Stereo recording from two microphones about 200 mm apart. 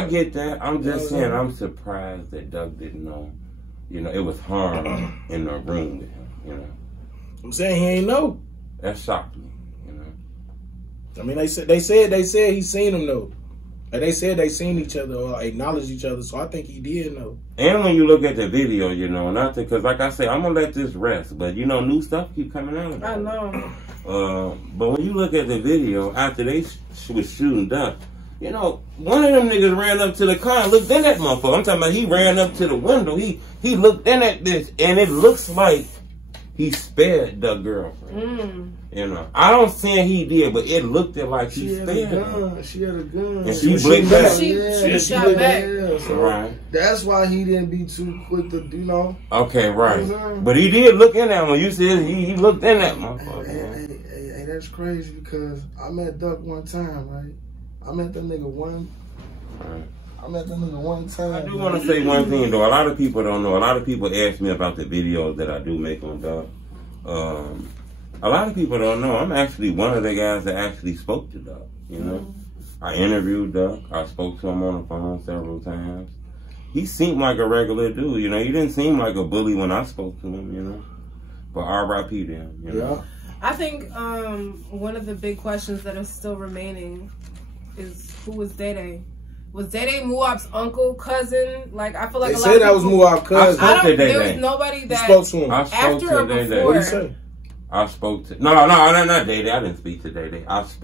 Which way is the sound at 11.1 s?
15° left (ahead or behind).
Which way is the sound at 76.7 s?
15° right (ahead or behind).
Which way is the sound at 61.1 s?
15° right (ahead or behind).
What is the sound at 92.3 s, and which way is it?
Speech, 15° left (ahead or behind).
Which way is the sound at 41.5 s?
50° right (ahead or behind).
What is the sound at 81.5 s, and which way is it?
Speech, 15° right (ahead or behind).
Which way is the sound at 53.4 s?
50° right (ahead or behind).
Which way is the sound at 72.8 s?
15° right (ahead or behind).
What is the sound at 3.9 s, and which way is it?
A man's voice, 15° right (ahead or behind).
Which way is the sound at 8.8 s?
15° right (ahead or behind).